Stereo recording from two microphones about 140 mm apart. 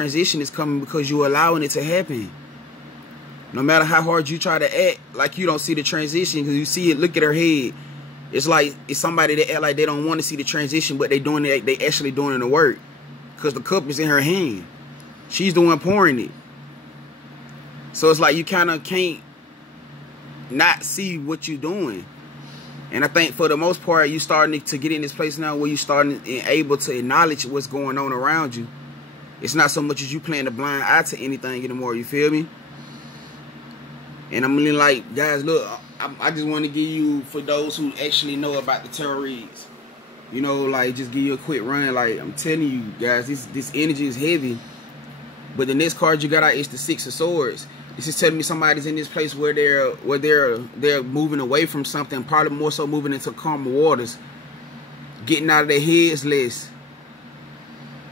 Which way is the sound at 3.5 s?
20° left (ahead or behind).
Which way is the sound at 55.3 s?
30° left (ahead or behind).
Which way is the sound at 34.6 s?
25° left (ahead or behind).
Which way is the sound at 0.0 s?
15° left (ahead or behind).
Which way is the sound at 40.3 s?
25° left (ahead or behind).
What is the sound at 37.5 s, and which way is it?
A man's voice, 45° left (ahead or behind).